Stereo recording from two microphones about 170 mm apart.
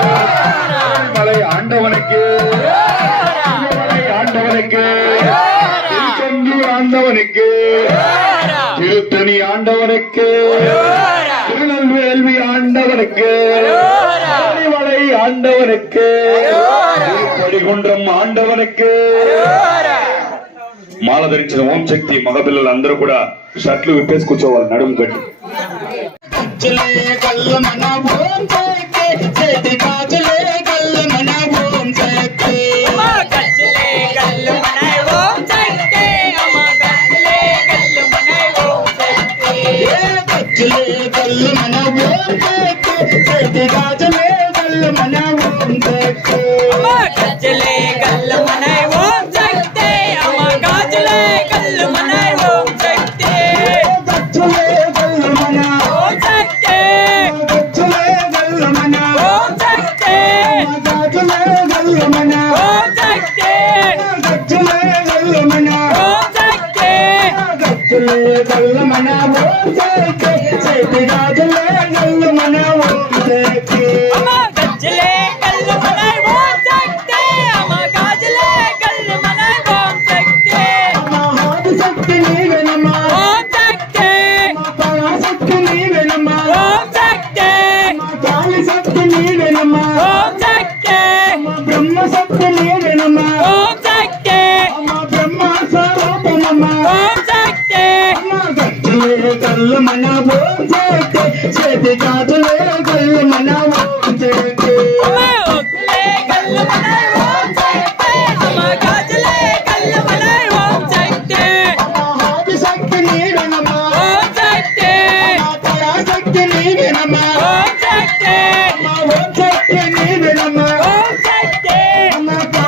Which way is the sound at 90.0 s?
Centre (ahead or behind).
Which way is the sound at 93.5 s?
5° left (ahead or behind).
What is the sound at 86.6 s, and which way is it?
Music, centre (ahead or behind).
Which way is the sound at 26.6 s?
60° left (ahead or behind).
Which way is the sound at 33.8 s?
10° left (ahead or behind).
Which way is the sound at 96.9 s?
5° left (ahead or behind).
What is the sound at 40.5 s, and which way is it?
Music, 60° left (ahead or behind).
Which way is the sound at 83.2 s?
5° left (ahead or behind).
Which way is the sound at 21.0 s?
35° right (ahead or behind).